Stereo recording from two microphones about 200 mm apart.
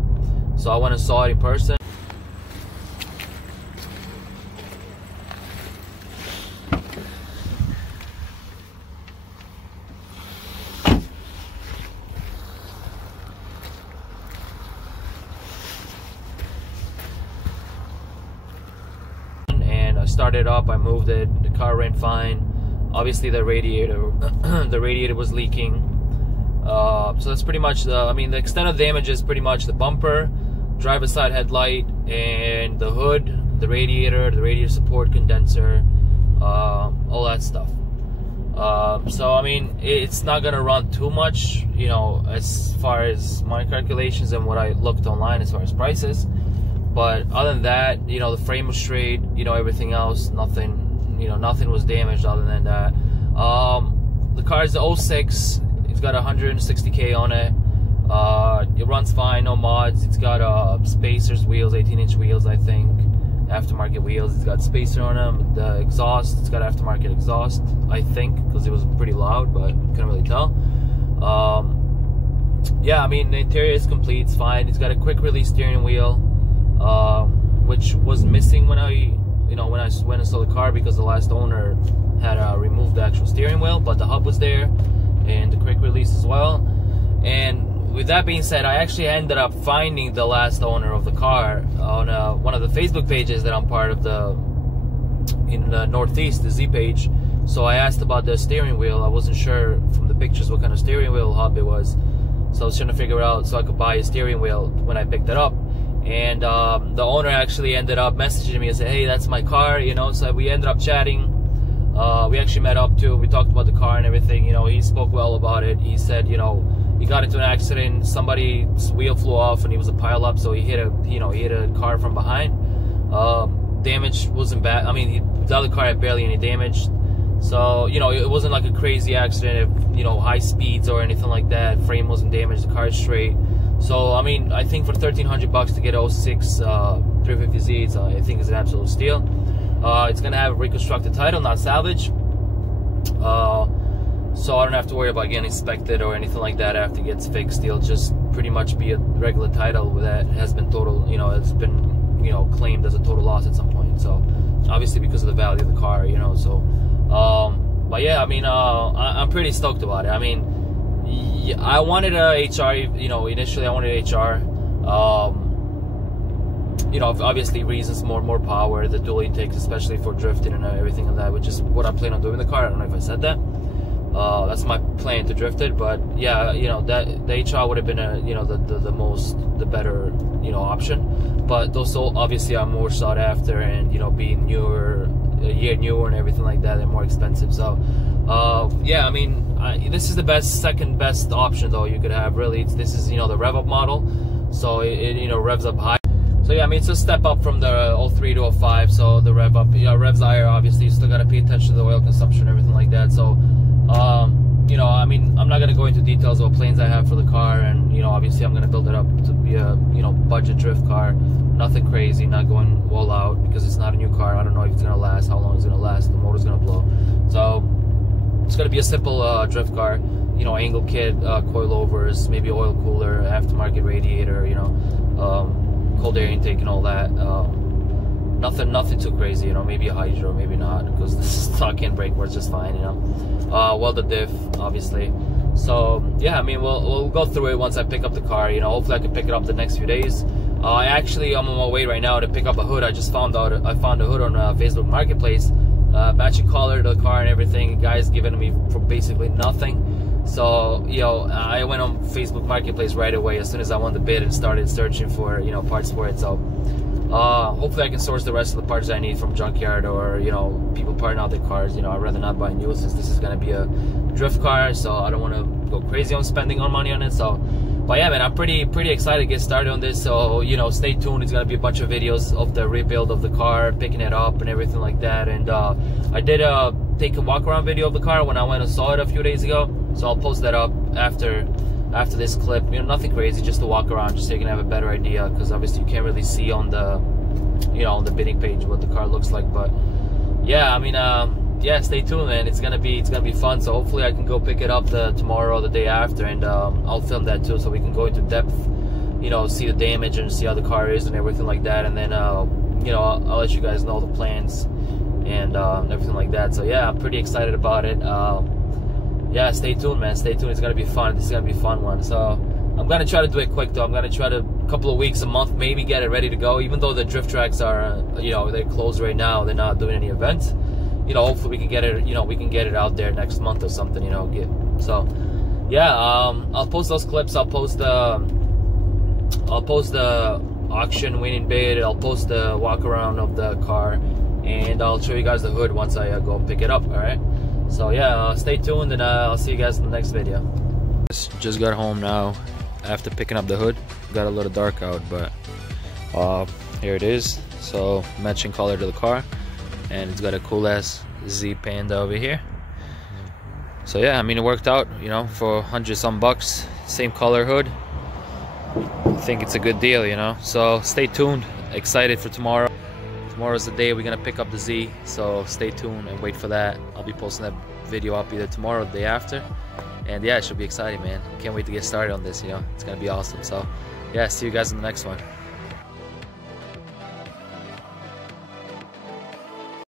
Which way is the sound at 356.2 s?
Centre (ahead or behind).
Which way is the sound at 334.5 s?
Centre (ahead or behind).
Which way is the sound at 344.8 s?
Centre (ahead or behind).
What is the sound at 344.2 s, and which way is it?
Speech, 20° right (ahead or behind).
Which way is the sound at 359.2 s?
5° right (ahead or behind).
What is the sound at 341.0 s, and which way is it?
Speech, 5° right (ahead or behind).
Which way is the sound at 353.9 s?
Centre (ahead or behind).